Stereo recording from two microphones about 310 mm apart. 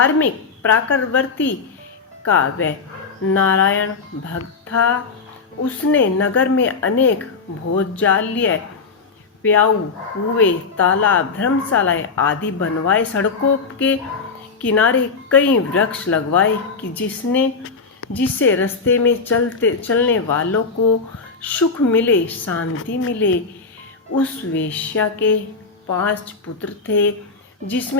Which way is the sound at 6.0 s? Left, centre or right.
Left.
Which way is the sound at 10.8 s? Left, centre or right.
Left.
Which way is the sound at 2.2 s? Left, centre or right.
Left.